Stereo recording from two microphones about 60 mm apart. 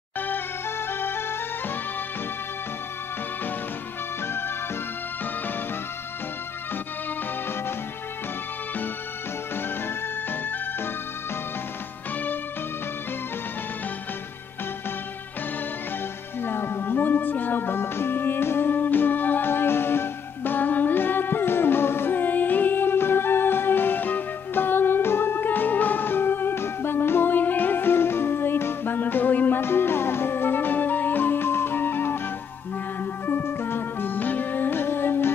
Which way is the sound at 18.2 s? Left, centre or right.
Left.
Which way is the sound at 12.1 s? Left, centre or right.
Left.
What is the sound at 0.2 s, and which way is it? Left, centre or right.
Music, left.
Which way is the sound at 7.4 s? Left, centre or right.
Left.